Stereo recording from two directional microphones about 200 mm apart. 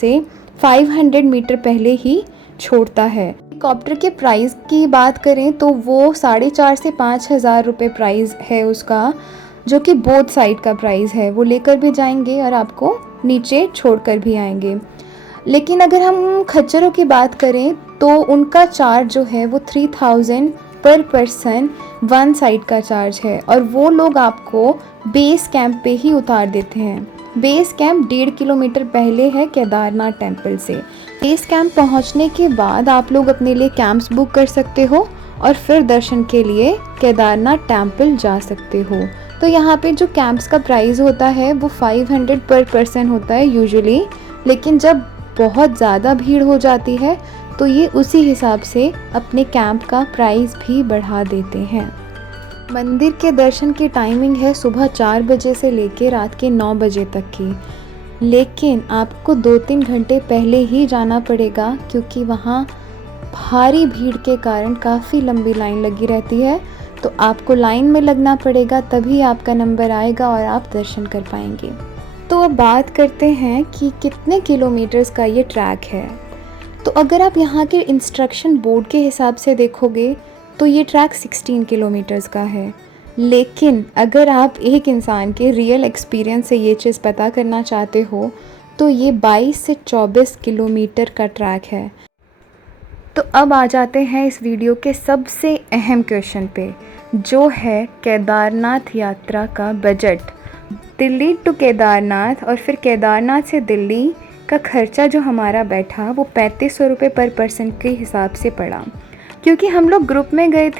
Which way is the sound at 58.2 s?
25° right (ahead or behind).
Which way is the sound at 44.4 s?
20° right (ahead or behind).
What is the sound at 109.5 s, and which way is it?
A woman's voice, 5° right (ahead or behind).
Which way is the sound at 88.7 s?
25° right (ahead or behind).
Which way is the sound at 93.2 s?
5° right (ahead or behind).